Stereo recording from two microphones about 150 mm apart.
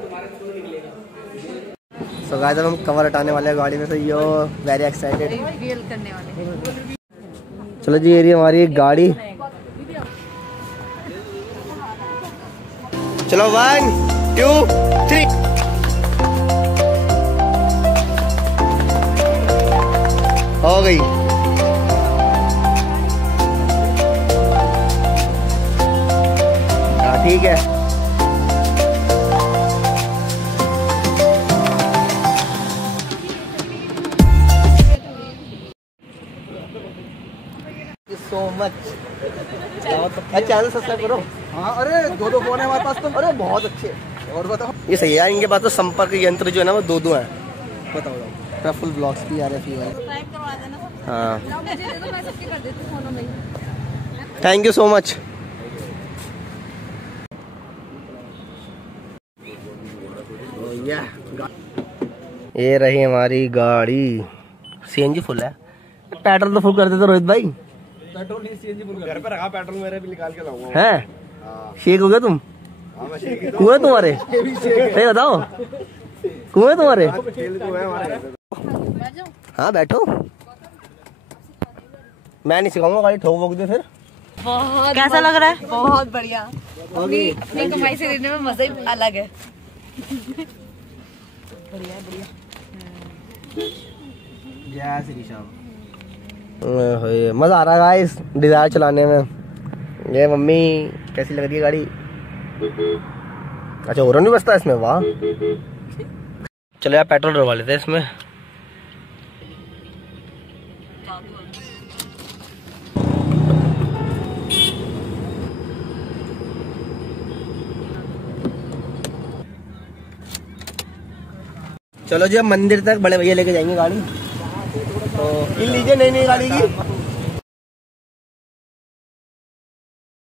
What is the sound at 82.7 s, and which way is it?
Speech, 10° left (ahead or behind).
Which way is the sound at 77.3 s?
Centre (ahead or behind).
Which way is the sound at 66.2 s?
10° right (ahead or behind).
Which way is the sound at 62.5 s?
5° left (ahead or behind).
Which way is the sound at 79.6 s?
85° left.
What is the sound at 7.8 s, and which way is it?
Speech, 20° left (ahead or behind).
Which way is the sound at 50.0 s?
Centre (ahead or behind).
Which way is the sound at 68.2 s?
30° left (ahead or behind).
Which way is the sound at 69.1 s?
15° left (ahead or behind).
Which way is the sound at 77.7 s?
15° left (ahead or behind).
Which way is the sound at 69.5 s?
5° right (ahead or behind).